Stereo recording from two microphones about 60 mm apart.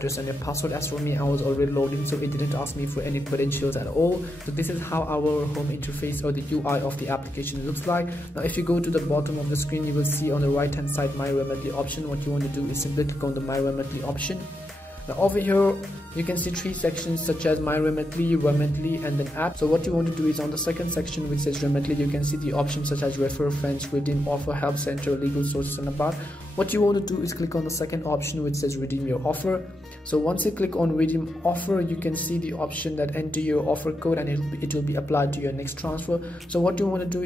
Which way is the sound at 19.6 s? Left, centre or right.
Centre.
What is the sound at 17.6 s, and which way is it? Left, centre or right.
Speech, left.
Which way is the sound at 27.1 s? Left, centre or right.
Left.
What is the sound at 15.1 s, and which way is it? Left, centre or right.
Speech, left.